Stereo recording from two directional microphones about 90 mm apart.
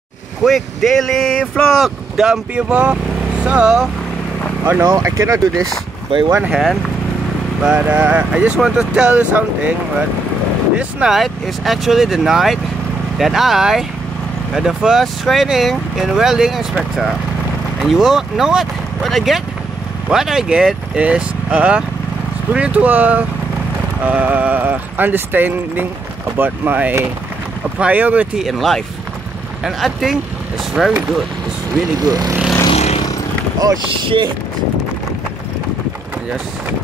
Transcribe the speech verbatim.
quick daily vlog, dumb people. So, oh no, I cannot do this by one hand, but uh, I just want to tell you something. But this night is actually the night that I had the first training in welding inspector. And you will know what? What I get? What I get is a spiritual uh, understanding about my a priority in life. And I think it's very good. It's really good. Oh shit! I just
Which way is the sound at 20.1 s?
5° right (ahead or behind).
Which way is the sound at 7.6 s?
15° right (ahead or behind).